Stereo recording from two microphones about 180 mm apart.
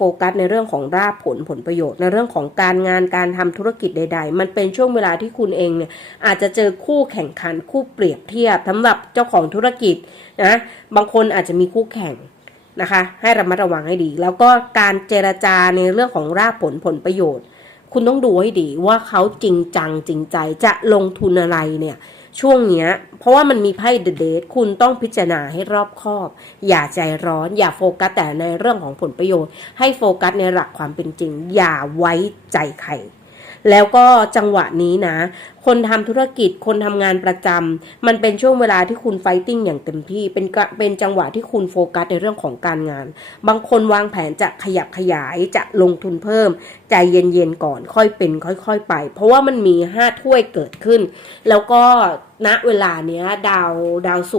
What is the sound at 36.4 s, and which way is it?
A woman's voice, 30° left (ahead or behind).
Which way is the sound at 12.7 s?
20° left (ahead or behind).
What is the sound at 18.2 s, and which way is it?
A woman's voice, 30° left (ahead or behind).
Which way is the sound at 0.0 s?
20° left (ahead or behind).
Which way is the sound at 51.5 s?
25° left (ahead or behind).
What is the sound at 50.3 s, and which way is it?
Speech, 45° left (ahead or behind).